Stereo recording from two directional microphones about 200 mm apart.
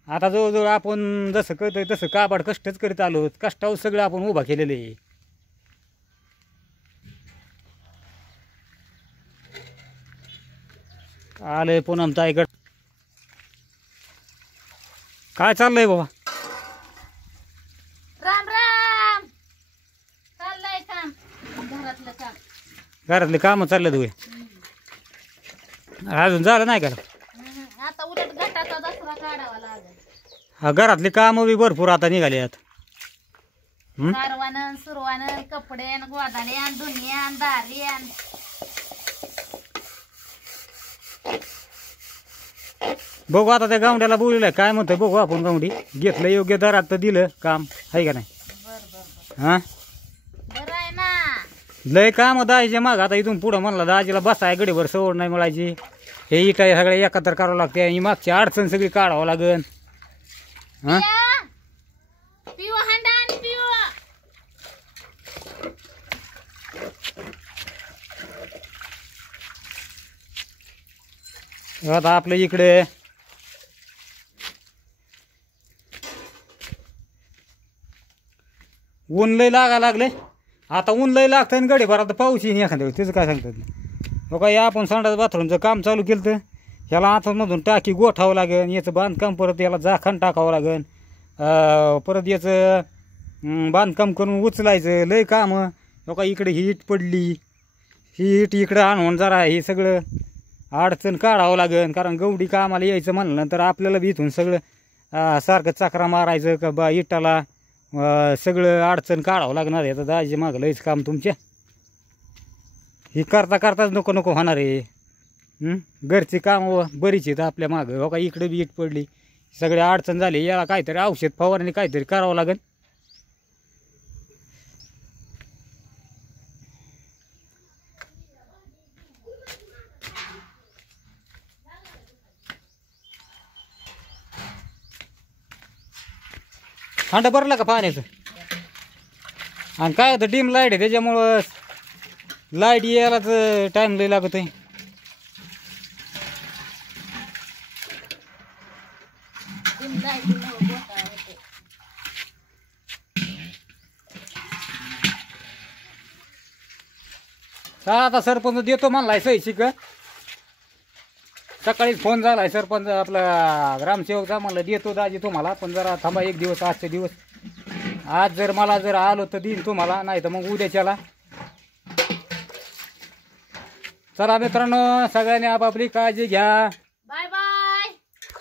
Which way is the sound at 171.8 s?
20° left (ahead or behind).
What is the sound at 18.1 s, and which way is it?
Child singing, 10° left (ahead or behind).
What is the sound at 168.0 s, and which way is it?
A man's voice, 5° right (ahead or behind).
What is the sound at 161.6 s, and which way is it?
Speech, 5° right (ahead or behind).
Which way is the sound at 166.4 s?
5° left (ahead or behind).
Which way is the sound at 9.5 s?
55° left (ahead or behind).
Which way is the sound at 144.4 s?
20° right (ahead or behind).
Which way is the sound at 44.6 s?
5° left (ahead or behind).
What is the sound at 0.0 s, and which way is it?
A man's voice, 5° left (ahead or behind).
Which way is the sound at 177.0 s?
5° left (ahead or behind).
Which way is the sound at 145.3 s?
15° right (ahead or behind).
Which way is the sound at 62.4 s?
15° left (ahead or behind).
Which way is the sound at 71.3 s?
45° left (ahead or behind).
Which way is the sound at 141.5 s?
10° right (ahead or behind).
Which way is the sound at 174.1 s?
10° right (ahead or behind).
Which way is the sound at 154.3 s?
Centre (ahead or behind).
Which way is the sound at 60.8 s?
15° left (ahead or behind).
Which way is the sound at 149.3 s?
15° right (ahead or behind).